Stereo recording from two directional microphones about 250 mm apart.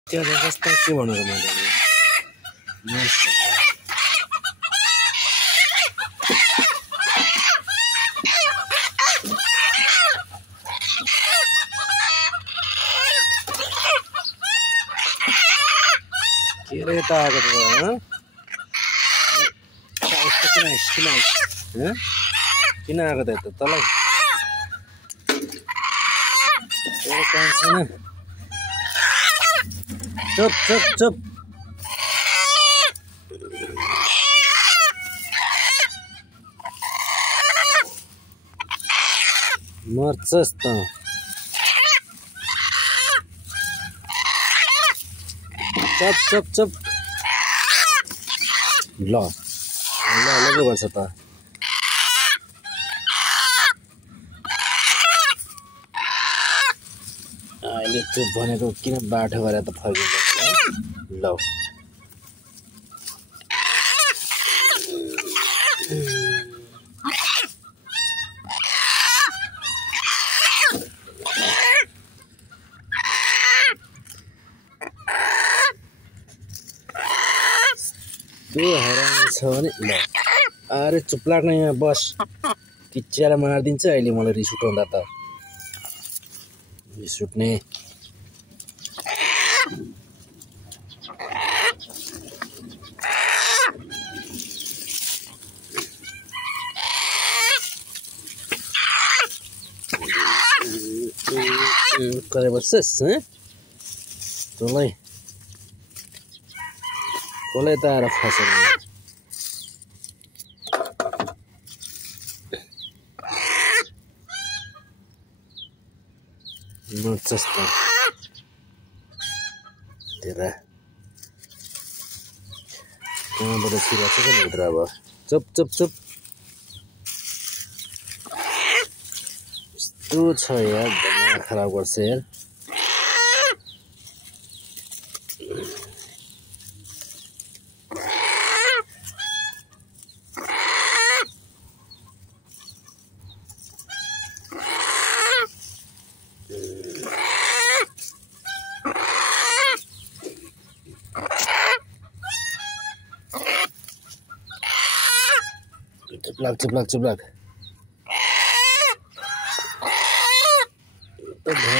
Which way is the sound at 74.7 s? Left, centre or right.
Centre.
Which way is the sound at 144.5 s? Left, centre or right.
Centre.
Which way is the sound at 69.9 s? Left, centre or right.
Centre.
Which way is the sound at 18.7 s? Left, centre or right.
Centre.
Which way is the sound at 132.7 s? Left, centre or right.
Centre.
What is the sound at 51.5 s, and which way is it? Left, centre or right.
Chicken, centre.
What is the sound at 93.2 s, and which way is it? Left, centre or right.
Goat, centre.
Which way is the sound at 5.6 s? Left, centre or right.
Right.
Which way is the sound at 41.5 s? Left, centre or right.
Right.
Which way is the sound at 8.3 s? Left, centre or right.
Centre.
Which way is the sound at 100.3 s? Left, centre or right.
Centre.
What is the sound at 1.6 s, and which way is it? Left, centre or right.
Chicken, centre.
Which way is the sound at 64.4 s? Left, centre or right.
Right.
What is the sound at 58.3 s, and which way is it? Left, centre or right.
Speech, centre.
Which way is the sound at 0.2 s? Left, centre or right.
Centre.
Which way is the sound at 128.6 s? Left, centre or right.
Centre.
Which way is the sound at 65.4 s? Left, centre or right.
Right.